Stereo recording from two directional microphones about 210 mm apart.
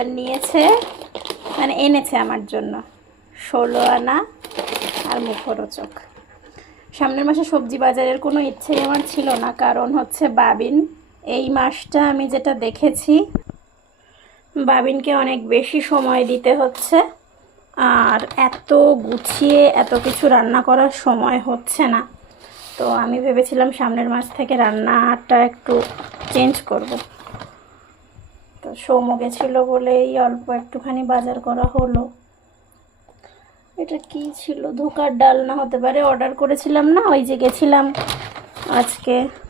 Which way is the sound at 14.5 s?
35° right (ahead or behind).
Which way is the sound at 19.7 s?
40° right (ahead or behind).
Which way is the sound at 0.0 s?
30° right (ahead or behind).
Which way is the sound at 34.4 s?
35° right (ahead or behind).